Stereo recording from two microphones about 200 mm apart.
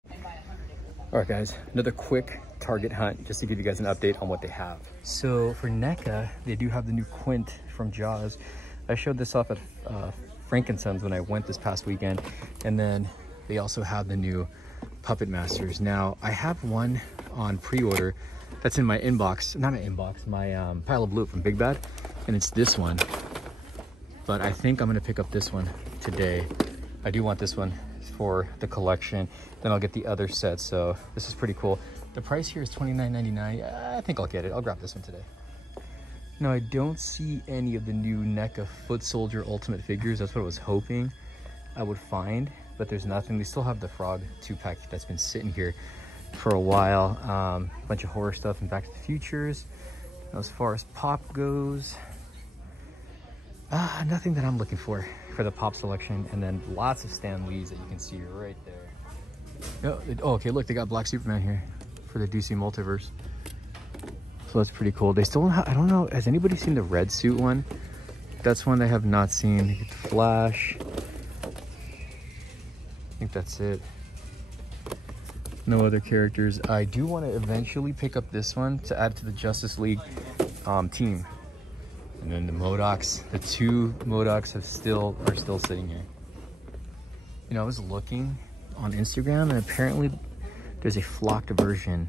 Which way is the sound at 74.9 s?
5° right (ahead or behind).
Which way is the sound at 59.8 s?
20° right (ahead or behind).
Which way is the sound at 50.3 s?
10° right (ahead or behind).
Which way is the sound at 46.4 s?
15° right (ahead or behind).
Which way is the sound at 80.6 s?
20° right (ahead or behind).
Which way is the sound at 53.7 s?
15° right (ahead or behind).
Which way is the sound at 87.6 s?
15° right (ahead or behind).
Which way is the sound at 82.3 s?
20° right (ahead or behind).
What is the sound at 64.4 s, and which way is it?
A man's voice, 10° right (ahead or behind).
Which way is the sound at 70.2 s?
10° right (ahead or behind).